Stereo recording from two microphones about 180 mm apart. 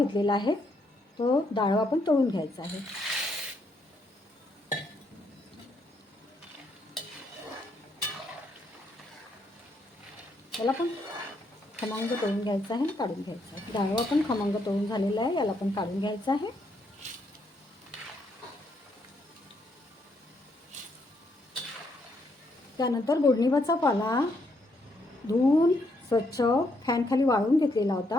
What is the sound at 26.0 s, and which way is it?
Speech, 20° left (ahead or behind).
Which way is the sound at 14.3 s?
20° left (ahead or behind).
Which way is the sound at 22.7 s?
20° left (ahead or behind).